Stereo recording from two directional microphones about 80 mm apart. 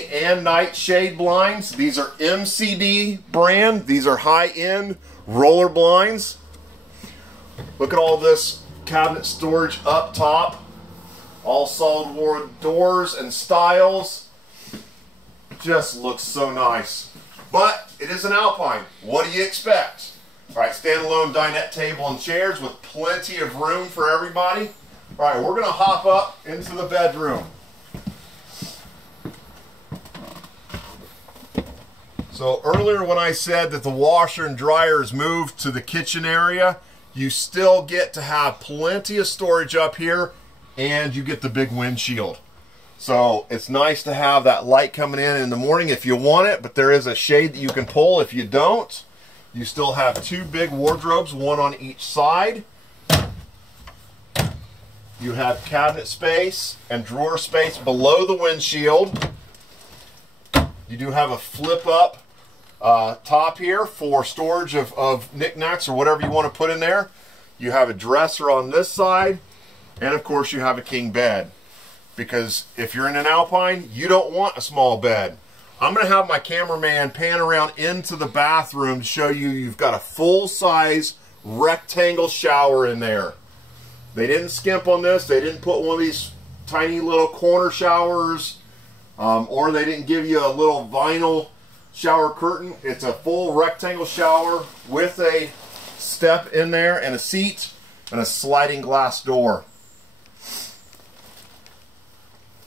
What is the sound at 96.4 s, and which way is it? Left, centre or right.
Speech, right.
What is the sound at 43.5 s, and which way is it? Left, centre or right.
Speech, centre.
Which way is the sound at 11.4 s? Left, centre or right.
Centre.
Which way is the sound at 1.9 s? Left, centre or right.
Centre.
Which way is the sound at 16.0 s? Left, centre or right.
Right.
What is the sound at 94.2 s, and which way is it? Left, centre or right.
Speech, centre.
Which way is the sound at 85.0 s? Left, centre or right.
Centre.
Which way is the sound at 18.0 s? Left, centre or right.
Centre.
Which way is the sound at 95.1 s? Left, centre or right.
Right.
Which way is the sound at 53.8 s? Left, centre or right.
Centre.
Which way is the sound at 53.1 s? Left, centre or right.
Centre.